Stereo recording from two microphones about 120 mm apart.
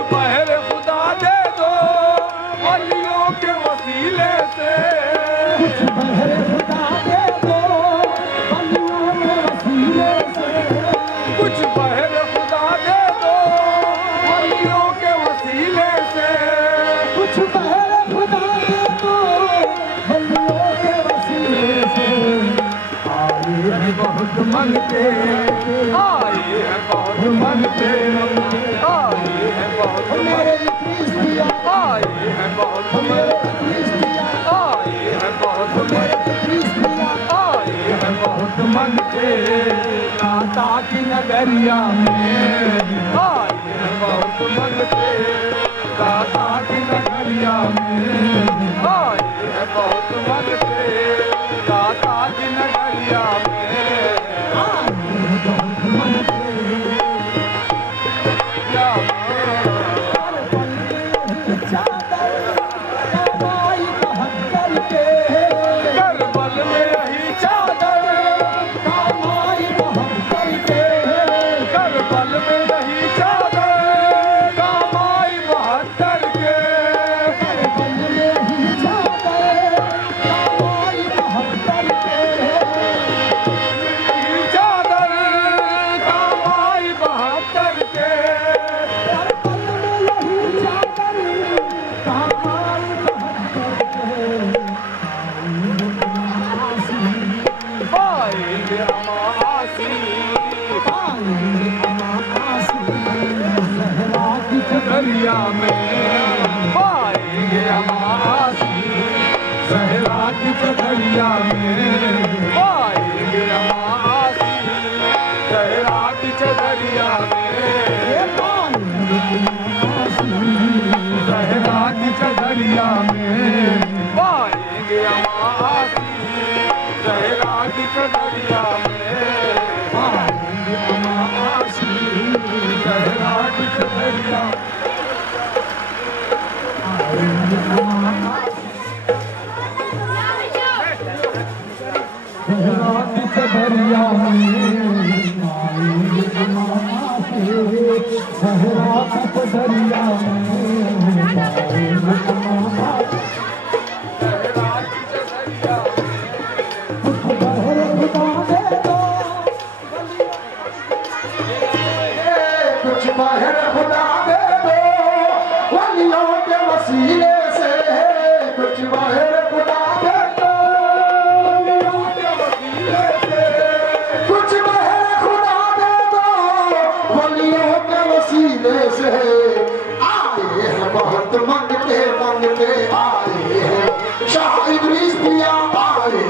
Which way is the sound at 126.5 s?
15° left (ahead or behind).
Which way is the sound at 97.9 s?
15° left (ahead or behind).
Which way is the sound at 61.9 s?
10° left (ahead or behind).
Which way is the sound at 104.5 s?
15° left (ahead or behind).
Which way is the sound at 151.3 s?
15° left (ahead or behind).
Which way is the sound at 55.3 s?
15° left (ahead or behind).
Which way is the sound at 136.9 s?
15° left (ahead or behind).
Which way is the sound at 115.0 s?
15° left (ahead or behind).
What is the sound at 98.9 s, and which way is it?
Music, 15° left (ahead or behind).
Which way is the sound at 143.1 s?
15° left (ahead or behind).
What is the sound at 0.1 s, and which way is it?
Music, 15° left (ahead or behind).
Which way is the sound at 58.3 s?
15° left (ahead or behind).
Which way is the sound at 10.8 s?
15° left (ahead or behind).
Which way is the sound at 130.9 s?
15° left (ahead or behind).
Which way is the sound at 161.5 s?
15° left (ahead or behind).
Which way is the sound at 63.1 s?
15° left (ahead or behind).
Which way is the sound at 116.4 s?
15° left (ahead or behind).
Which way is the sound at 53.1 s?
15° left (ahead or behind).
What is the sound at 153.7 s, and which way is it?
Music, 15° left (ahead or behind).